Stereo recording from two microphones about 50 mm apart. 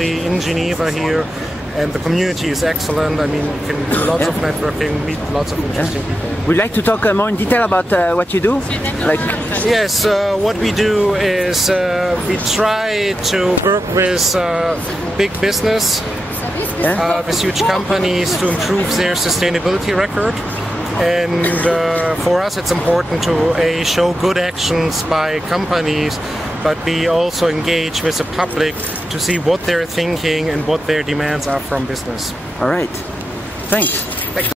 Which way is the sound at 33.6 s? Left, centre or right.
Left.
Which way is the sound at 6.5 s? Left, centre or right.
Left.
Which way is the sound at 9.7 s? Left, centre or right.
Centre.